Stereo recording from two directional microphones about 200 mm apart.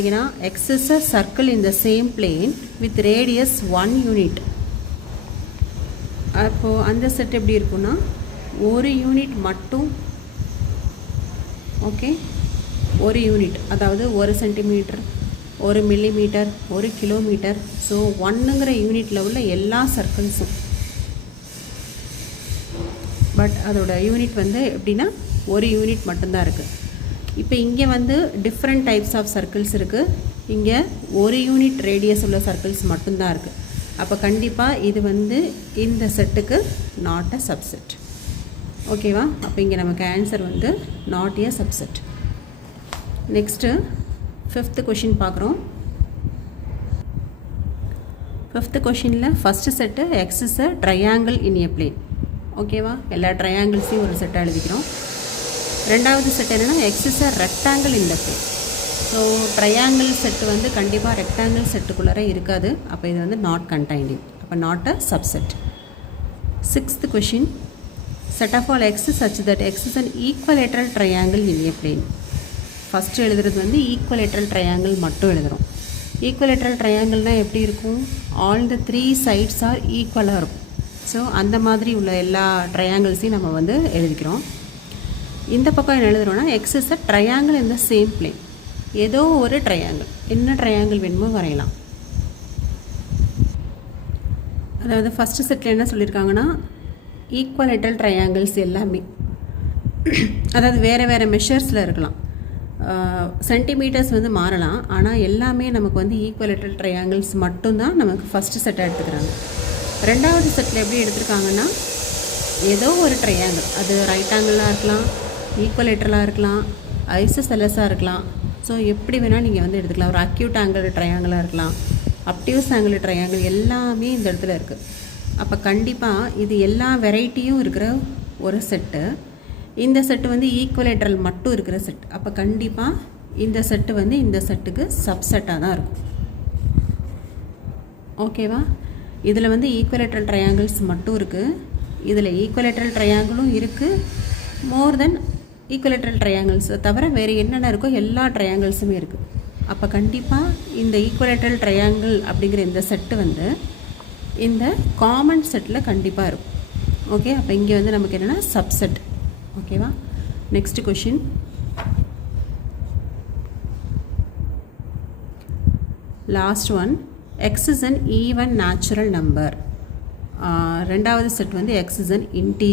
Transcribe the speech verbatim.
X is a circle in the same plane with radius one unit. அப்போ அந்த set எப்படி இருக்குன்னா ஒரு யூனிட் மட்டும் ஓகே ஒரு யூனிட் அதாவது ஒரு சென்டிமீட்டர் ஒரு மில்லிமீட்டர் ஒரு கிலோமீட்டர் ஸோ ஒன்னுங்கிற யூனிட்டில் உள்ள எல்லா சர்க்கிள்ஸும் பட் அதோட யூனிட் வந்து எப்படின்னா ஒரு யூனிட் மட்டும்தான் இருக்குது. இப்போ இங்கே வந்து டிஃப்ரெண்ட் டைப்ஸ் ஆஃப் சர்க்கிள்ஸ் இருக்குது. இங்கே ஒரு யூனிட் ரேடியஸ் உள்ள சர்க்கிள்ஸ் மட்டும்தான் இருக்குது. அப்போ கண்டிப்பாக இது வந்து இந்த செட்டுக்கு நாட் அ சப்செட். ஓகேவா? அப்போ இங்கே நமக்கு ஆன்சர் வந்து not a subset. Next fifth question பார்க்குறோம். ஃபிஃப்த்து கொஷினில் first set X is a triangle in a plane. ஓகேவா? எல்லா ட்ரையாங்கிள்ஸையும் ஒரு செட்டாக எழுதிக்கிறோம். ரெண்டாவது செட் என்னென்னா X is a rectangle in the plane. So triangle set வந்து கண்டிப்பாக ரெக்டாங்கிள் செட்டுக்குள்ளே இருக்காது. அப்போ இது வந்து நாட் கண்டைனிங். அப்போ not a subset. Sixth question set of all X such that X is an equilateral triangle in A plane. First எழுதுறது வந்து equilateral triangle மட்டும் எழுதுகிறோம். ஈக்குவலேட்ரல் ட்ரையாங்கிள்னால் எப்படி இருக்கும்? All the three sides are ஈக்குவலாக இருக்கும். ஸோ அந்த மாதிரி உள்ள எல்லா ட்ரையாங்கிள்ஸையும் நம்ம வந்து எழுதிக்கிறோம். இந்த பக்கம் என்ன எழுதுகிறோன்னா X is a triangle in the same plane. ஏதோ ஒரு ட்ரையாங்கிள், என்ன ட்ரையாங்கிள் வேணுமோ வரையலாம். அதாவது ஃபஸ்ட்டு செட்டில் என்ன சொல்லியிருக்காங்கன்னா ஈக்குவலேட்ரல் ட்ரையாங்கிள்ஸ் எல்லாமே அதாவது வேறு வேறு மெஷர்ஸில் இருக்கலாம். சென்டிமீட்டர்ஸ் வந்து மாறலாம். ஆனால் எல்லாமே நமக்கு வந்து ஈக்குவலேட்ரல் ட்ரையாங்கிள்ஸ் மட்டும்தான் நமக்கு ஃபஸ்ட்டு செட்டாக எடுத்துக்கிறாங்க. ரெண்டாவது செட்டில் எப்படி எடுத்துருக்காங்கன்னா ஏதோ ஒரு ட்ரையாங்கிள், அது ரைட் ஆங்கிளாக இருக்கலாம், ஈக்குவலேட்ரலாக இருக்கலாம், ஐசோசெலஸாக இருக்கலாம். ஸோ எப்படி வேணால் நீங்கள் வந்து எடுத்துக்கலாம். ஒரு அக்யூட் ஆங்கிள் ட்ரையாங்கிளாக இருக்கலாம், அப்டியூஸ் ஆங்கிள் ட்ரையாங்கிள் எல்லாமே இந்த இடத்துல இருக்குது. அப்போ கண்டிப்பாக இது எல்லா வெரைட்டியும் இருக்கிற ஒரு செட்டு. இந்த செட்டு வந்து ஈக்குவலேட்ரல் மட்டும் இருக்கிற செட். அப்போ கண்டிப்பாக இந்த செட்டு வந்து இந்த செட்டுக்கு சப்செட்டாக தான் இருக்கும். ஓகேவா? இதில் வந்து ஈக்குவலேட்ரல் ட்ரையாங்கிள்ஸ் மட்டும் இருக்குது. இதில் ஈக்குவலேட்ரல் ட்ரையாங்கிளும் இருக்குது. மோர் தென் ஈக்குவலேட்ரல் ட்ரையாங்கிள்ஸ் தவிர வேறு என்னென்ன இருக்கோ எல்லா ட்ரையாங்கிள்ஸுமே இருக்குது. அப்போ கண்டிப்பாக இந்த ஈக்குவலேட்ரல் ட்ரையாங்கிள் அப்படிங்கிற இந்த செட்டு வந்து இந்த காமன் செட்டில் கண்டிப்பாக இருக்கும். ஓகே? அப்போ இங்கே வந்து நமக்கு என்னென்னா சப்செட். ஓகேவா? Next question last one X is an even natural number. ரெண்டாவது செட் வந்து எக்ஸ் இஸ் அன் இன்டீஜர்.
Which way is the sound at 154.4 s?
45° left (ahead or behind).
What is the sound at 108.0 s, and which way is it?
A woman's voice, 45° left (ahead or behind).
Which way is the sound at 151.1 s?
50° left (ahead or behind).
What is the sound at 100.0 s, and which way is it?
A woman's voice, 45° left (ahead or behind).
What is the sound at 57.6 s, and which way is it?
A woman's voice, 50° left (ahead or behind).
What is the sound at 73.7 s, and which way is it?
A woman's voice, 35° left (ahead or behind).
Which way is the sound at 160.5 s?
45° left (ahead or behind).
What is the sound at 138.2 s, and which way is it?
A woman's voice, 45° left (ahead or behind).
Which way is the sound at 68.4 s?
50° left (ahead or behind).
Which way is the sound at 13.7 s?
40° left (ahead or behind).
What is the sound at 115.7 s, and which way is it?
A woman's voice, 50° left (ahead or behind).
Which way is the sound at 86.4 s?
50° left (ahead or behind).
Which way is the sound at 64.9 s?
45° left (ahead or behind).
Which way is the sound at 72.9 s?
50° left (ahead or behind).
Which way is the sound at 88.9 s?
40° left (ahead or behind).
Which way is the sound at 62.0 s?
45° left (ahead or behind).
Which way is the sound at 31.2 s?
40° left (ahead or behind).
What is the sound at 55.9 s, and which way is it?
A woman's voice, 50° left (ahead or behind).